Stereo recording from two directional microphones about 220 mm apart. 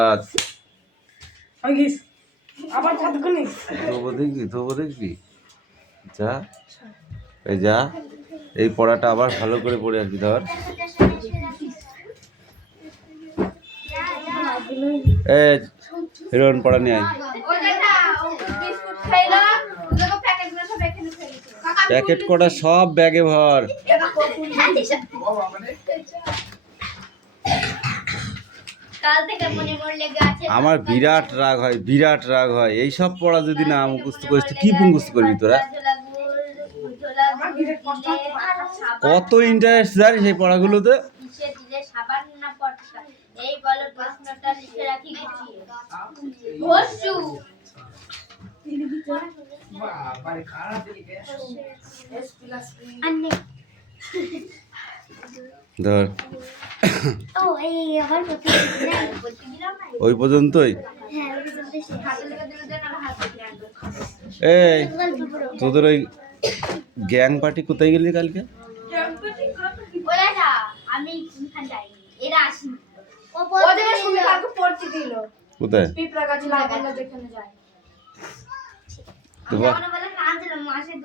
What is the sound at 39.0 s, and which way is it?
Speech, 50° right (ahead or behind).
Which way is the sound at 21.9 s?
40° right (ahead or behind).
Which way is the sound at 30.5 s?
50° right (ahead or behind).